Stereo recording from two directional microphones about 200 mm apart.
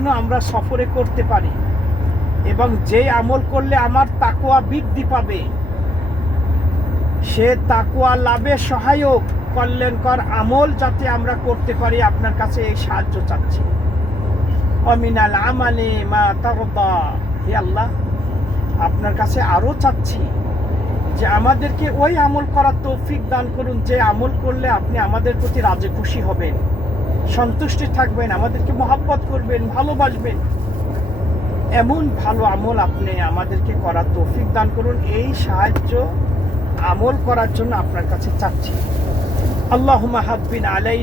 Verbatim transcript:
আমরা সফরে করতে পারি এবং যে আমল করলে আমার তাকওয়া বৃদ্ধি পাবে সে তাকওয়া লাভে সহায়ক কল্যাণকর আমল যাতে আমরা করতে পারি, আপনার কাছে এই সাহায্য চাচ্ছি। অমিনাল আমালে মা তারদা, হে আল্লাহ আপনার কাছে আরও চাচ্ছি যে আমাদেরকে ওই আমল করার তৌফিক দান করুন যে আমল করলে আপনি আমাদের প্রতি রাজি খুশি হবেন, সন্তুষ্টি থাকবেন, আমাদেরকে মহব্বত করবেন, ভালোবাসবেন। এমন ভালো আমল আপনি আমাদেরকে করার তৌফিক দান করুন, এই সাহায্য আমল করার জন্য আপনার কাছে চাচ্ছি। আল্লাহুম্মা হাব্বিন আলাই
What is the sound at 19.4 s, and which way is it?
Speech, 15° left (ahead or behind).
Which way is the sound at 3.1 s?
10° left (ahead or behind).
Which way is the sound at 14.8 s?
15° left (ahead or behind).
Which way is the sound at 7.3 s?
10° left (ahead or behind).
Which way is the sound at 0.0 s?
5° left (ahead or behind).